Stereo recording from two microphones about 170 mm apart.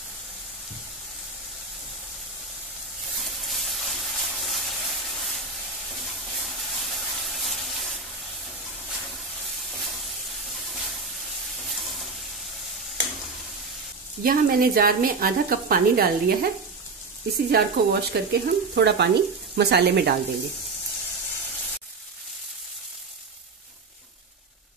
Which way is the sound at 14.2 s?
60° right (ahead or behind).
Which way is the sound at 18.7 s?
80° right.